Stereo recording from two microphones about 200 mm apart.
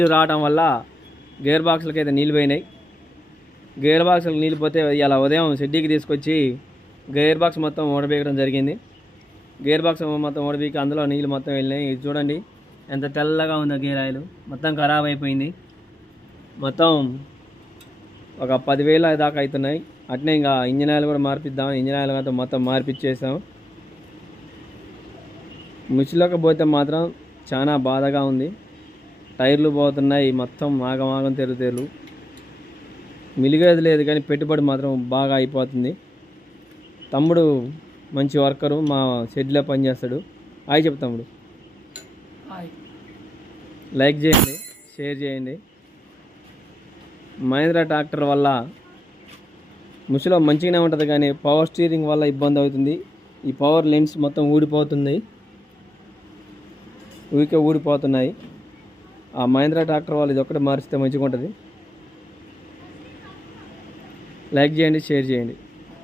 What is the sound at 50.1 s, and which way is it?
Speech, 15° left (ahead or behind).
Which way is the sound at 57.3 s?
10° left (ahead or behind).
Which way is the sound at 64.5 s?
10° left (ahead or behind).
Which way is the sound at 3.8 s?
10° left (ahead or behind).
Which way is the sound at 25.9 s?
15° left (ahead or behind).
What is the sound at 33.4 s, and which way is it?
A man's voice, 10° left (ahead or behind).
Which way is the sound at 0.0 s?
10° left (ahead or behind).